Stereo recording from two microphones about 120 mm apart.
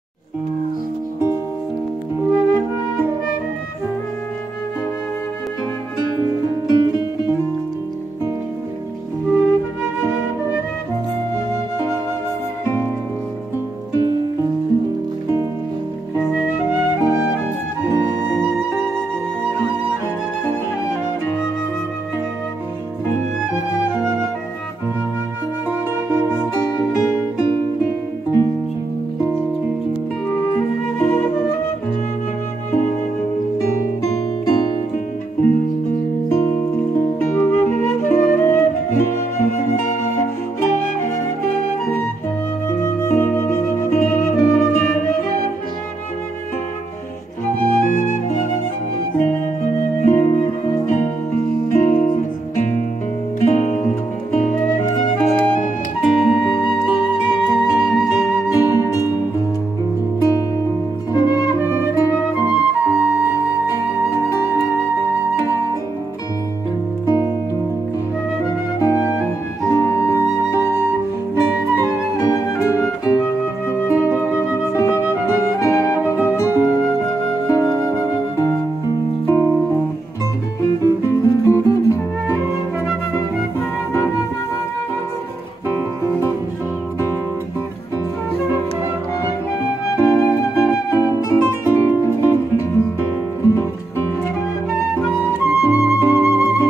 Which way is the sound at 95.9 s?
25° left (ahead or behind).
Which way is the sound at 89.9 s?
25° left (ahead or behind).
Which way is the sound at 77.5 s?
25° left (ahead or behind).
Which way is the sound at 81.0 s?
25° left (ahead or behind).